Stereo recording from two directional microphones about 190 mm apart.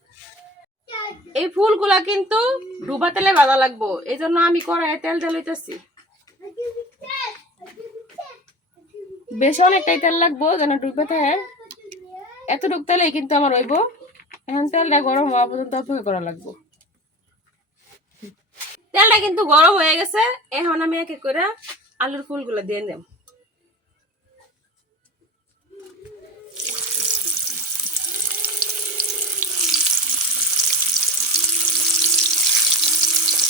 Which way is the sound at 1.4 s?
5° right (ahead or behind).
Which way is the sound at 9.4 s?
40° left (ahead or behind).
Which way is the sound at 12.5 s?
40° left (ahead or behind).